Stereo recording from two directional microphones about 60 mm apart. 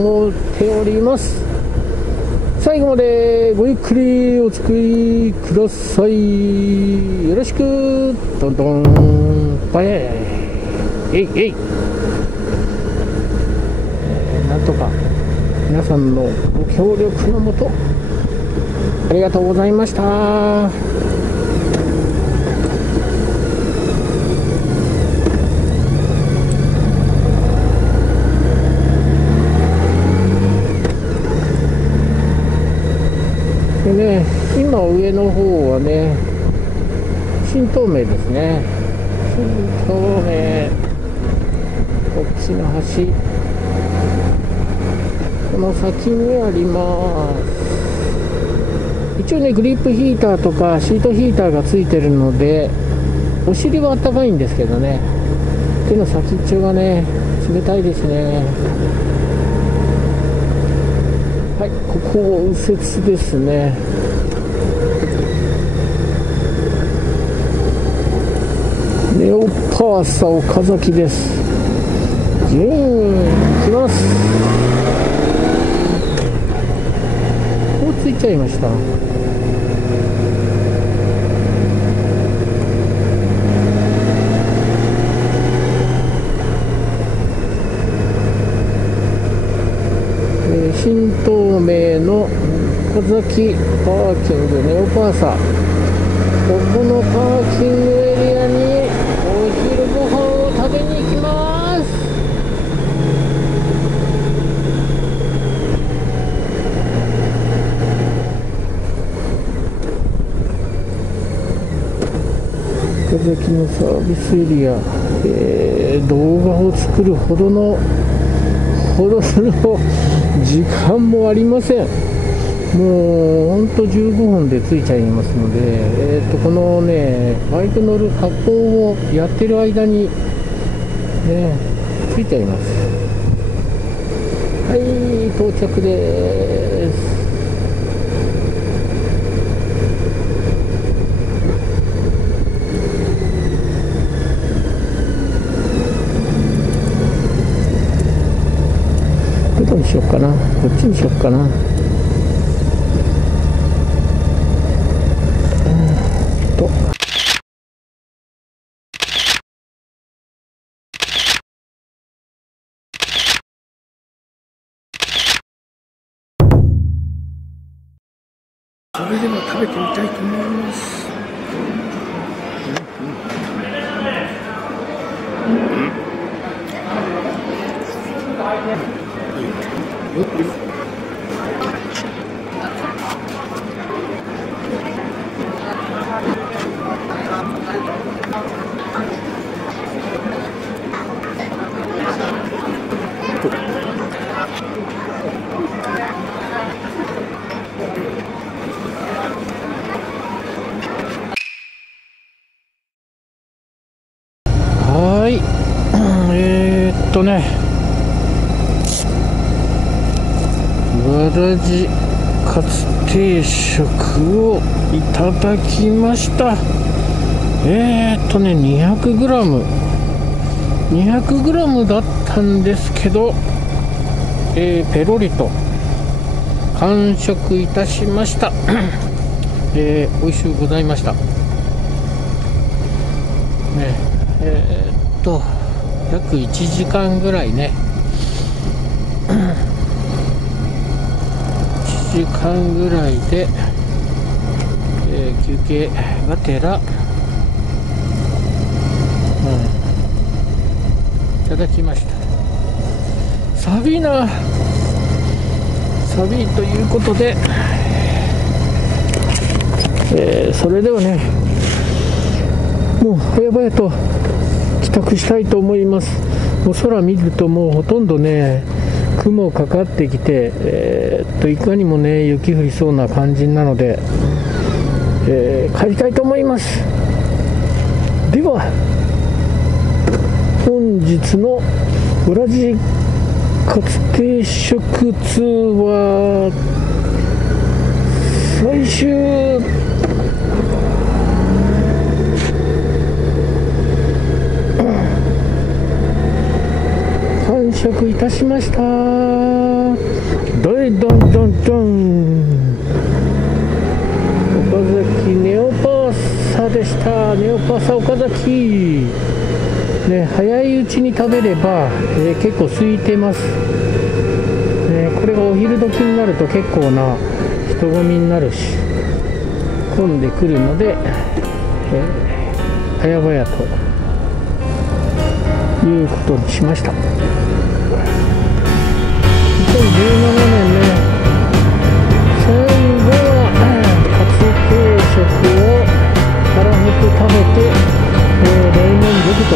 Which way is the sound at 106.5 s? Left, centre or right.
Right.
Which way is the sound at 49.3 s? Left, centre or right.
Right.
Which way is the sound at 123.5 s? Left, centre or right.
Right.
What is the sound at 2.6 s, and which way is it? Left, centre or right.
Speech, right.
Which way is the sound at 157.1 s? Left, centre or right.
Centre.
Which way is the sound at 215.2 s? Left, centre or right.
Centre.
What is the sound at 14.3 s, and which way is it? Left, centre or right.
Vehicle, right.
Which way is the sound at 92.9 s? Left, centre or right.
Right.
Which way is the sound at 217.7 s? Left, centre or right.
Centre.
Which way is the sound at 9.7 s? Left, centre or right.
Right.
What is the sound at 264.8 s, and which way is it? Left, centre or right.
Speech, centre.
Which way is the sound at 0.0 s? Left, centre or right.
Right.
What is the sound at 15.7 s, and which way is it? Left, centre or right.
Speech, right.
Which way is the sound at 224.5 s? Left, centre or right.
Centre.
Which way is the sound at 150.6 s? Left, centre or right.
Right.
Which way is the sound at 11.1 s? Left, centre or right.
Right.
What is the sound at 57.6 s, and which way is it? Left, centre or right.
Speech, right.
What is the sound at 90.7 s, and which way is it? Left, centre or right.
Speech, right.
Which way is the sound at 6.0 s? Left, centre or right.
Right.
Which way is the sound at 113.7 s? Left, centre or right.
Right.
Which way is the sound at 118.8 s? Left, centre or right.
Right.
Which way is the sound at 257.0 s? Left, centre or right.
Centre.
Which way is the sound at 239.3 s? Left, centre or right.
Centre.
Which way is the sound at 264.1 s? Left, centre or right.
Right.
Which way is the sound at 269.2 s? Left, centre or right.
Centre.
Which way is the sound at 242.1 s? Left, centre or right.
Centre.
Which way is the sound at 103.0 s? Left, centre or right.
Right.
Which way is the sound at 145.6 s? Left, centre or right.
Right.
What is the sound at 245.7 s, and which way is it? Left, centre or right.
Speech, centre.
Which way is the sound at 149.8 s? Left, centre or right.
Right.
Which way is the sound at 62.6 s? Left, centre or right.
Right.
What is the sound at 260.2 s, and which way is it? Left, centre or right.
Speech, centre.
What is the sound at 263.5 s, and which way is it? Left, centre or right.
Speech, centre.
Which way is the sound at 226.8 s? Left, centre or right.
Centre.